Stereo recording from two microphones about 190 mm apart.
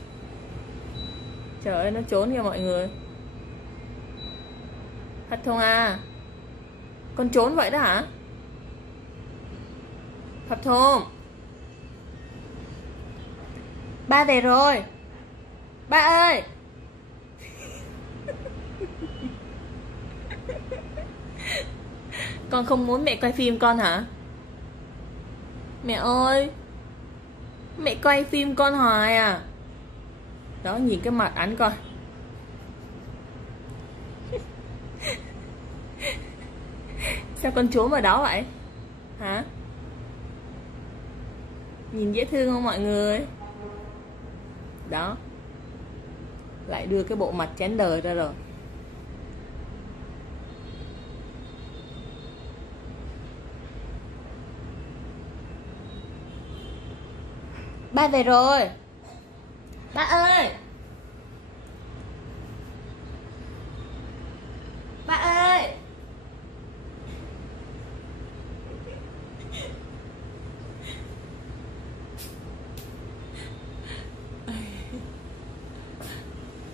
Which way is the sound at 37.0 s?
10° left (ahead or behind).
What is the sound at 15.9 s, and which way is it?
Speech, 10° left (ahead or behind).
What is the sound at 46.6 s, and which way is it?
Speech, 15° left (ahead or behind).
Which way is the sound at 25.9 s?
5° left (ahead or behind).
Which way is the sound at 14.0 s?
10° left (ahead or behind).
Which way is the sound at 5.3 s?
10° left (ahead or behind).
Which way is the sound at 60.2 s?
25° right (ahead or behind).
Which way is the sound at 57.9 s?
15° left (ahead or behind).